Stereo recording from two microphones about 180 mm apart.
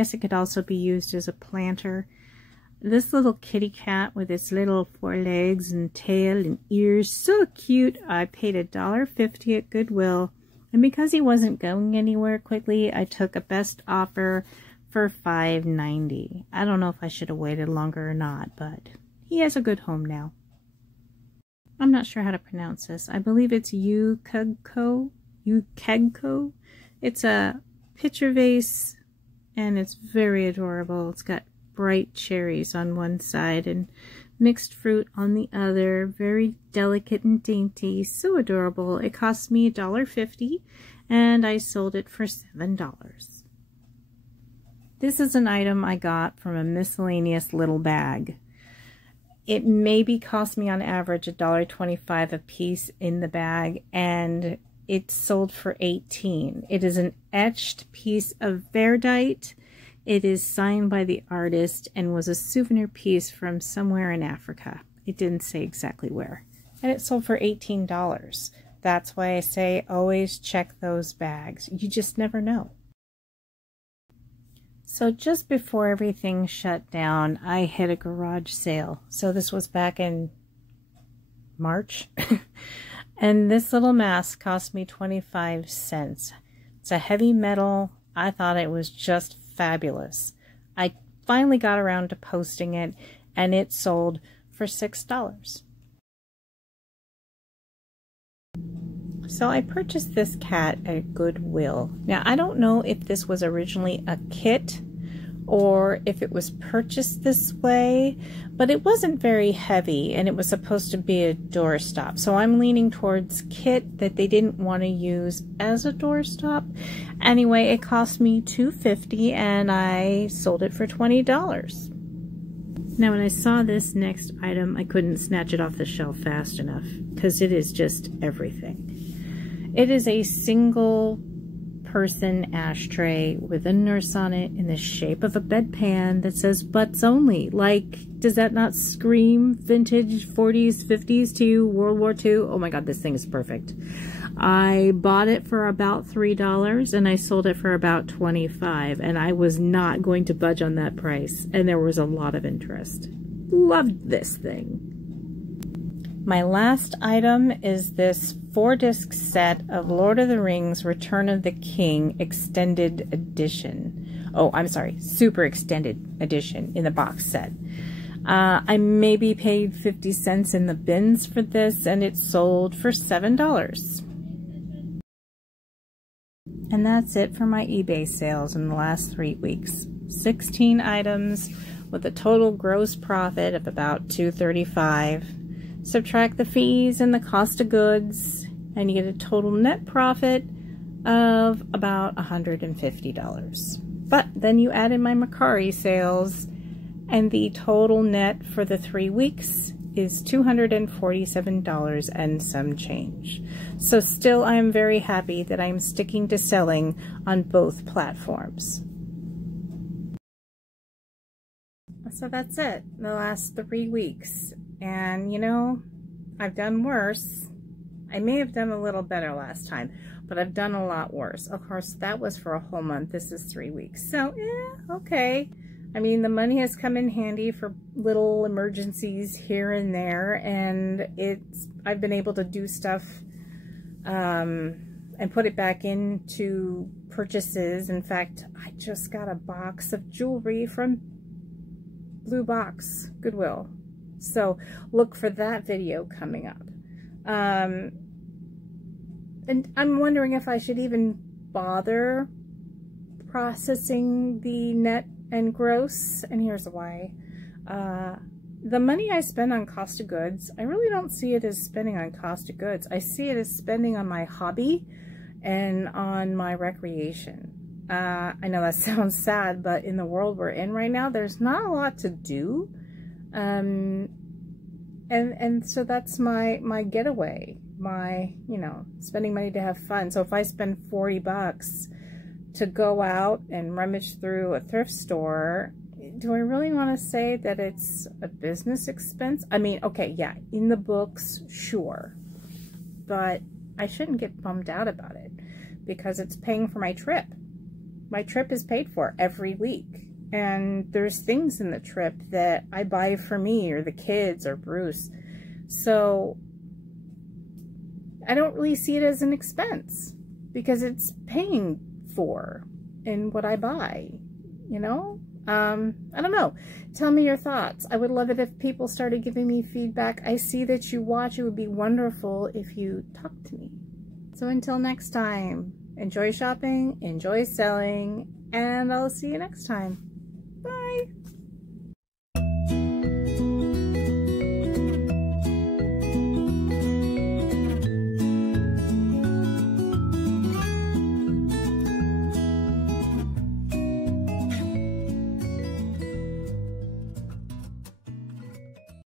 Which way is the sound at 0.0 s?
10° left (ahead or behind).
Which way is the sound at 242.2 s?
15° left (ahead or behind).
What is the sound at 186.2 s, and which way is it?
A woman's voice, 5° left (ahead or behind).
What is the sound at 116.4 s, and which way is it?
A woman's voice, 5° left (ahead or behind).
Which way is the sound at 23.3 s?
5° left (ahead or behind).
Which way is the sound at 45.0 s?
10° left (ahead or behind).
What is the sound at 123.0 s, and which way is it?
A woman's voice, 10° left (ahead or behind).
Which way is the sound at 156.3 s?
5° left (ahead or behind).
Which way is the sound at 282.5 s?
15° left (ahead or behind).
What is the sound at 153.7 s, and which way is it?
Speech, 10° left (ahead or behind).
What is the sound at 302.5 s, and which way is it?
A woman's voice, 15° left (ahead or behind).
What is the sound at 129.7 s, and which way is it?
A woman's voice, 10° left (ahead or behind).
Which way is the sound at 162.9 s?
5° left (ahead or behind).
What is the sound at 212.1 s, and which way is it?
Speech, 15° left (ahead or behind).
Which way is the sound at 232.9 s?
15° left (ahead or behind).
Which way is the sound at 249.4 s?
15° left (ahead or behind).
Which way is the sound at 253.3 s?
15° left (ahead or behind).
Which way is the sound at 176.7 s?
15° left (ahead or behind).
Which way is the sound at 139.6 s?
10° left (ahead or behind).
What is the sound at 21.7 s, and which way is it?
Speech, 5° left (ahead or behind).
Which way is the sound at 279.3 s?
15° left (ahead or behind).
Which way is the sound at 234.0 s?
15° left (ahead or behind).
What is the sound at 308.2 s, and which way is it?
A woman's voice, 10° left (ahead or behind).